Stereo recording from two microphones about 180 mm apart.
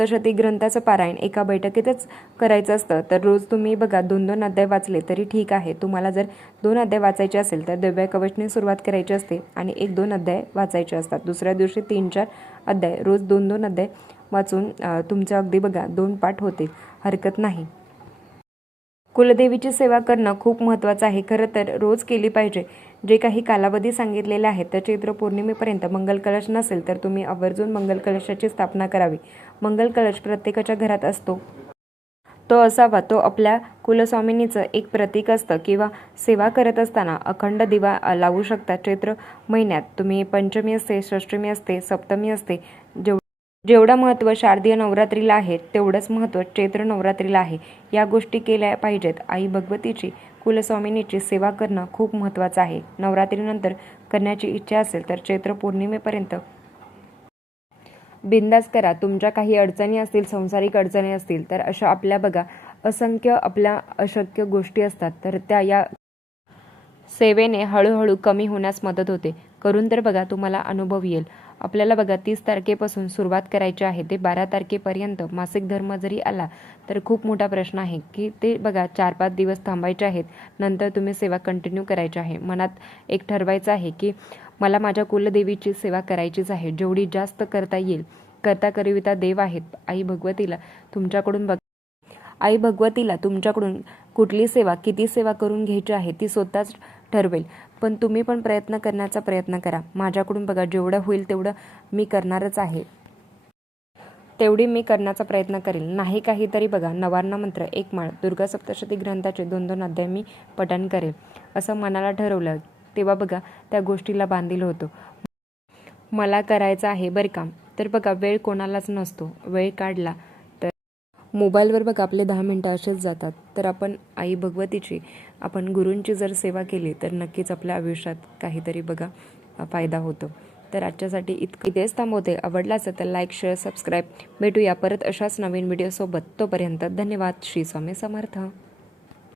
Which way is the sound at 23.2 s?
5° left (ahead or behind).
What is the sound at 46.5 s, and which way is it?
A woman's voice, 5° left (ahead or behind).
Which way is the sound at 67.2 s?
Centre (ahead or behind).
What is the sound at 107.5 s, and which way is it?
A woman's voice, 25° left (ahead or behind).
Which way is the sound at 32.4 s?
Centre (ahead or behind).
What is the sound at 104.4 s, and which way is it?
A woman's voice, 20° left (ahead or behind).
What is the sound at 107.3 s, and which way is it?
A woman's voice, centre (ahead or behind).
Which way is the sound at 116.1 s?
5° right (ahead or behind).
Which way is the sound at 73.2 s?
Centre (ahead or behind).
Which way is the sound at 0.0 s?
Centre (ahead or behind).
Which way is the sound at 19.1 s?
5° left (ahead or behind).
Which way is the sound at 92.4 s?
20° right (ahead or behind).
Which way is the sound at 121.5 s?
20° right (ahead or behind).